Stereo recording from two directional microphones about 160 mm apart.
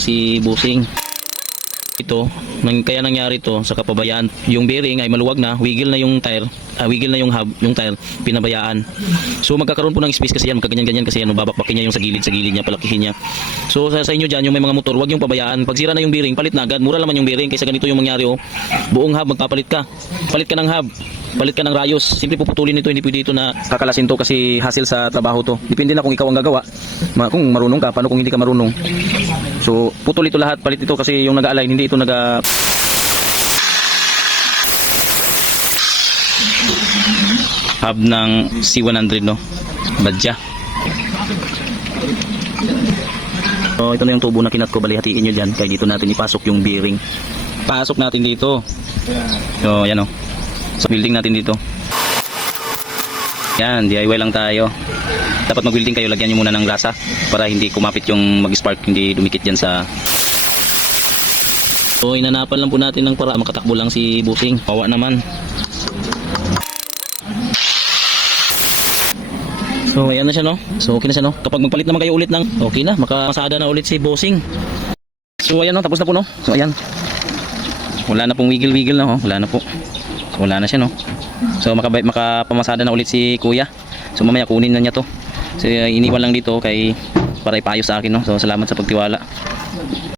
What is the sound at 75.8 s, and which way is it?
A man's voice, 15° right (ahead or behind).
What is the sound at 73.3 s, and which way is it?
Speech, 40° right (ahead or behind).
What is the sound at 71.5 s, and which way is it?
Speech, 40° right (ahead or behind).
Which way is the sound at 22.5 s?
55° right (ahead or behind).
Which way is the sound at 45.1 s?
15° right (ahead or behind).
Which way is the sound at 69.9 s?
15° right (ahead or behind).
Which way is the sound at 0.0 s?
40° right (ahead or behind).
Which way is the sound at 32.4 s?
Centre (ahead or behind).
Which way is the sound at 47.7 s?
35° right (ahead or behind).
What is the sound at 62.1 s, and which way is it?
Speech, 30° right (ahead or behind).